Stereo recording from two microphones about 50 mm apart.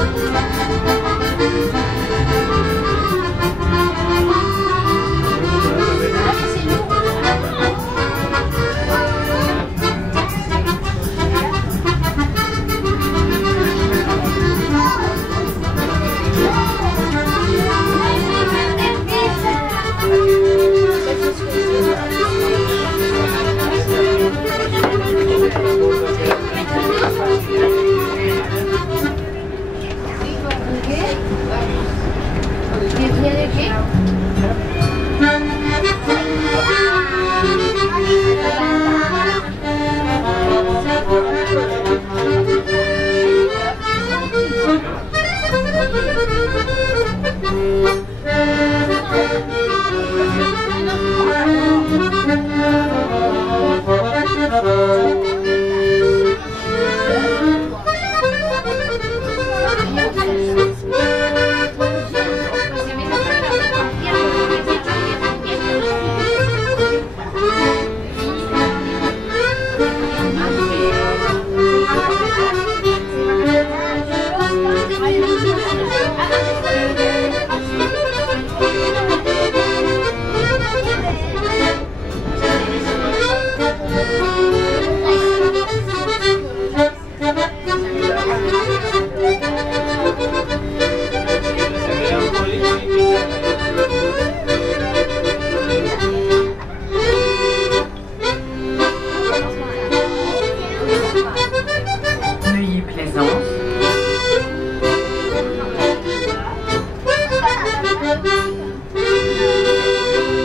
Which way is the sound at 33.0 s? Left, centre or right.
Centre.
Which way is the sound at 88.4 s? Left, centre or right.
Centre.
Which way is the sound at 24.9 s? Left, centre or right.
Centre.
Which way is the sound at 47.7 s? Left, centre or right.
Centre.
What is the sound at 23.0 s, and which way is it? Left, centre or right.
Music, centre.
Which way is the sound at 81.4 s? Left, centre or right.
Centre.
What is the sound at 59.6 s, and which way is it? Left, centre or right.
Accordion, centre.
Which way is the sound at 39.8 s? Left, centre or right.
Centre.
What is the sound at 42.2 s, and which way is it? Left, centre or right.
Music, centre.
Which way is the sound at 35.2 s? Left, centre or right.
Centre.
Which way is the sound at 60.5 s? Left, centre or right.
Centre.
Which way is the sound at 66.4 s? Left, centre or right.
Centre.